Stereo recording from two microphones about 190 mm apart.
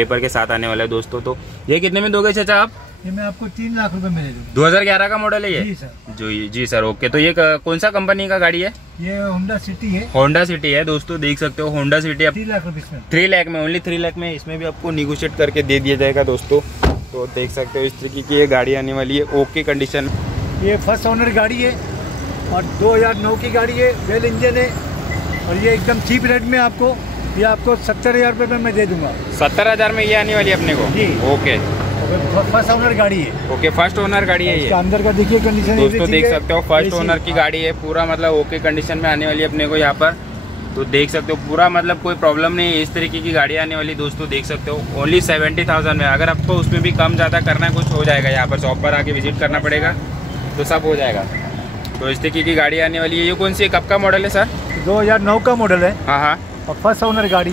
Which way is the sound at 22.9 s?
55° left (ahead or behind).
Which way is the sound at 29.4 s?
Centre (ahead or behind).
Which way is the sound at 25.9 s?
55° left (ahead or behind).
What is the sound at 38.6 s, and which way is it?
Speech, 5° left (ahead or behind).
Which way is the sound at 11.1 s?
5° left (ahead or behind).